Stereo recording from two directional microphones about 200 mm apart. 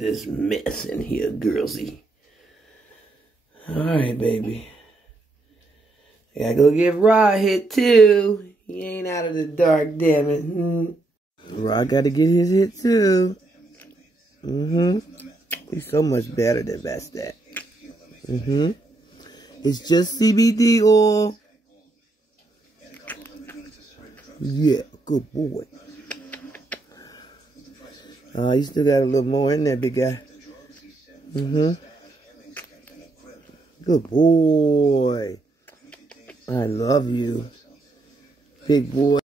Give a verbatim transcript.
this mess in here, girlsy. Alright, baby. I gotta go get Rod hit too. He ain't out of the dark, damn it. Mm. Rod gotta get his hit too. Mm-hmm. He's so much better than Vastat. Mm-hmm. It's just C B D oil. Yeah, good boy. Uh, you still got a little more in there, big guy. Mm-hmm. Good boy. I love you. Big boy.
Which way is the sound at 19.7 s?
20° left (ahead or behind).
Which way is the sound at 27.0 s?
20° left (ahead or behind).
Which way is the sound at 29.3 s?
20° left (ahead or behind).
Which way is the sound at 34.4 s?
25° left (ahead or behind).